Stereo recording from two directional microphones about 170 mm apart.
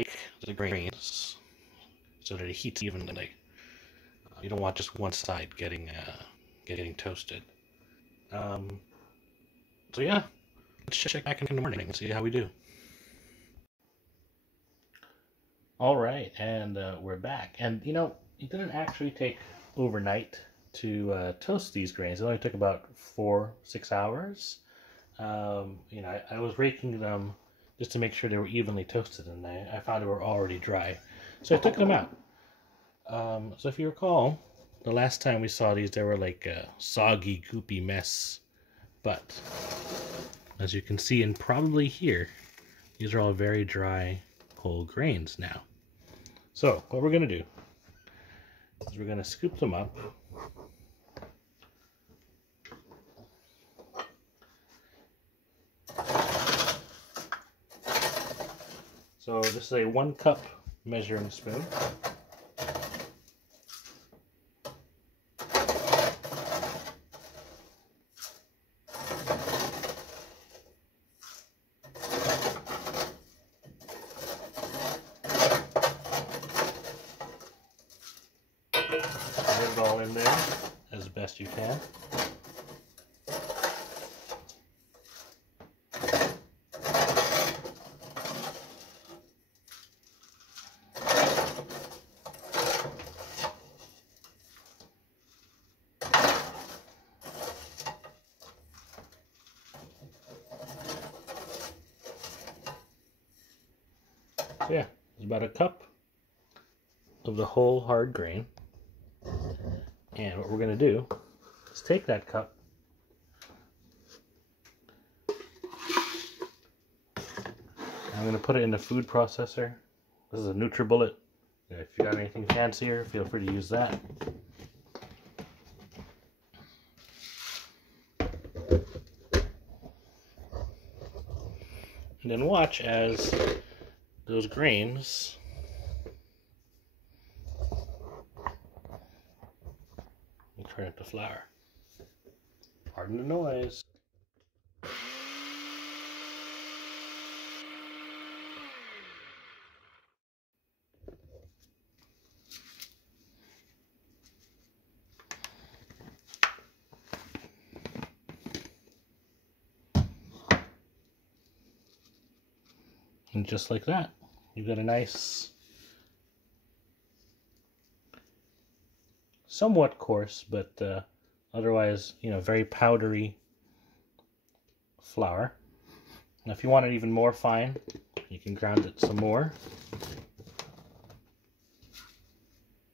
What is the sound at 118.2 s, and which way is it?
Speech, 20° left (ahead or behind).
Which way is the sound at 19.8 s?
20° left (ahead or behind).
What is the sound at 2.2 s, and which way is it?
Speech, 5° right (ahead or behind).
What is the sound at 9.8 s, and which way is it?
Speech, centre (ahead or behind).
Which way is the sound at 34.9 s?
60° left (ahead or behind).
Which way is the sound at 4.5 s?
Centre (ahead or behind).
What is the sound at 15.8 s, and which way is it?
Speech, 10° left (ahead or behind).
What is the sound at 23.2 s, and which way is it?
Speech, 25° left (ahead or behind).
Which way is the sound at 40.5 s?
65° left (ahead or behind).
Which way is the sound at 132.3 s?
35° left (ahead or behind).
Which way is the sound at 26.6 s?
25° left (ahead or behind).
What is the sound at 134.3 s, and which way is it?
Speech, 50° left (ahead or behind).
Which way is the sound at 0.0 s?
Centre (ahead or behind).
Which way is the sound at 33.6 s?
35° left (ahead or behind).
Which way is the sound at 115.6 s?
5° right (ahead or behind).